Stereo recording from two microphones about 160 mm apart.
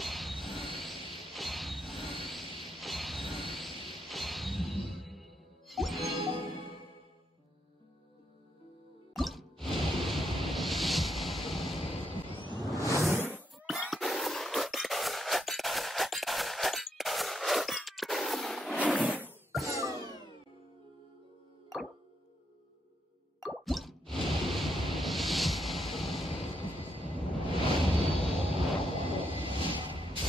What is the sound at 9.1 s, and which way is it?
Plop, centre (ahead or behind).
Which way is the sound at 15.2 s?
Centre (ahead or behind).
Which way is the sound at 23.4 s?
Centre (ahead or behind).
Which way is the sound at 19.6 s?
20° right (ahead or behind).